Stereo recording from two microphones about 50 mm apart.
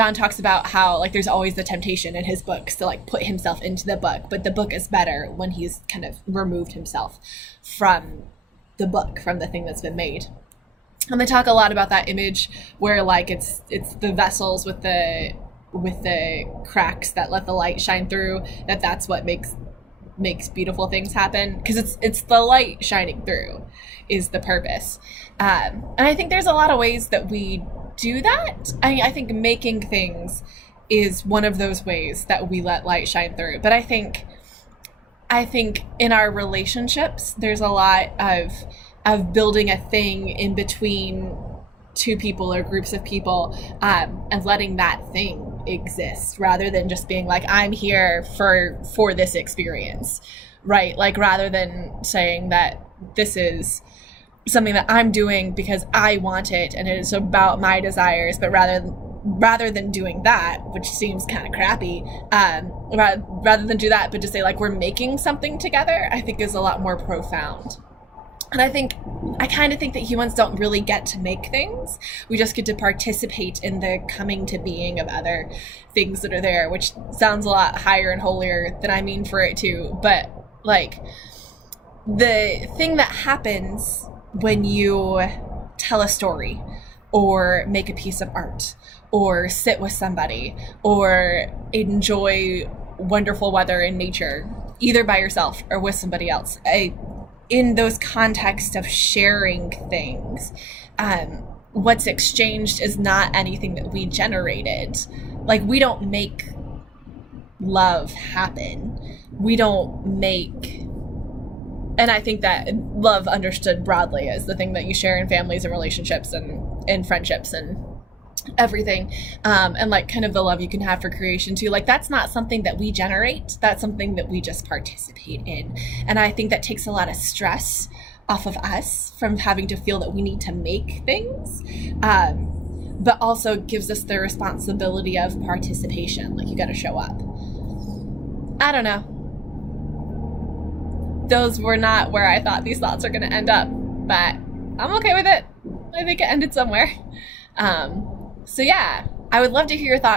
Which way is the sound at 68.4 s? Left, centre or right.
Right.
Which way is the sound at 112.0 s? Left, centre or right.
Right.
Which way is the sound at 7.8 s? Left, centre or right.
Right.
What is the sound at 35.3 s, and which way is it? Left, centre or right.
A woman's voice, right.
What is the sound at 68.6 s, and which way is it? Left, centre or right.
Speech, right.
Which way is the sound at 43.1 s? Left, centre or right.
Right.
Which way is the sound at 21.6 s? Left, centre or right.
Right.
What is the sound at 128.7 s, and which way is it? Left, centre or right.
A woman's voice, right.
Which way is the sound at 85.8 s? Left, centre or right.
Right.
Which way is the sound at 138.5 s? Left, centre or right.
Right.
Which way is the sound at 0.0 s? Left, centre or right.
Right.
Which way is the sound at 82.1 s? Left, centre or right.
Right.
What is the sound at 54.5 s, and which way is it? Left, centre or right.
A woman's voice, right.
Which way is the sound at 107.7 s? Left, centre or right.
Right.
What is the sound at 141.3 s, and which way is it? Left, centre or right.
A woman's voice, right.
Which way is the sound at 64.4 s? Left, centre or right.
Right.